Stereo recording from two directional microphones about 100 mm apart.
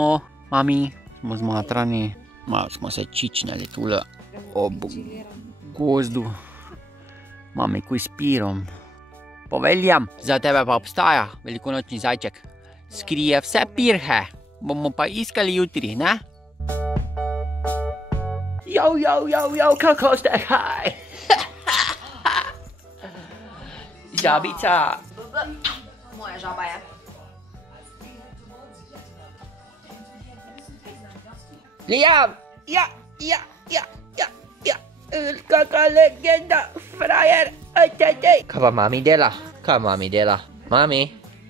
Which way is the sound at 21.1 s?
Centre (ahead or behind).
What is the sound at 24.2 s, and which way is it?
Speech, 15° left (ahead or behind).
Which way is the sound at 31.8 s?
50° right (ahead or behind).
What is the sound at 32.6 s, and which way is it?
A child's voice, 35° right (ahead or behind).